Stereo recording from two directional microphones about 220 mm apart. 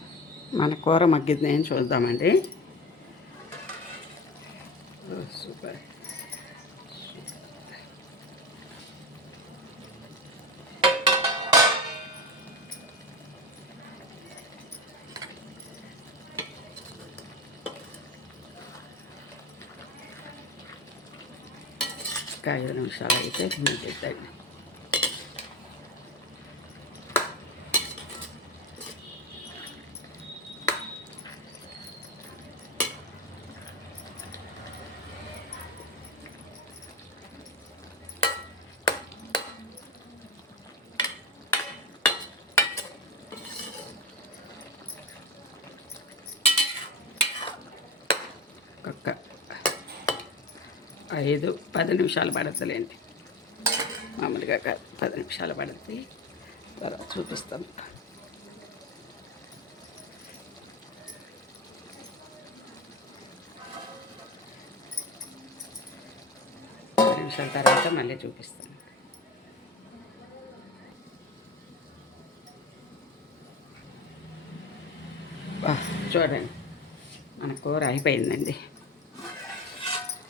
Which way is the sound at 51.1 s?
55° left (ahead or behind).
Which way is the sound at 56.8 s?
25° left (ahead or behind).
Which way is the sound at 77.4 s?
55° left (ahead or behind).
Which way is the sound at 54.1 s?
50° left (ahead or behind).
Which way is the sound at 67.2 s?
50° left (ahead or behind).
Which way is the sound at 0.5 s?
20° left (ahead or behind).